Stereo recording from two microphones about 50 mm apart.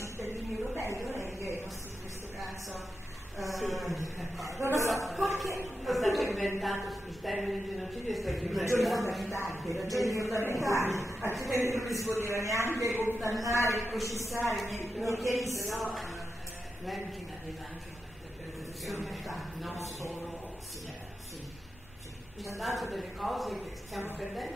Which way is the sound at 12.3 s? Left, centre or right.
Right.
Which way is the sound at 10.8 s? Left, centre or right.
Right.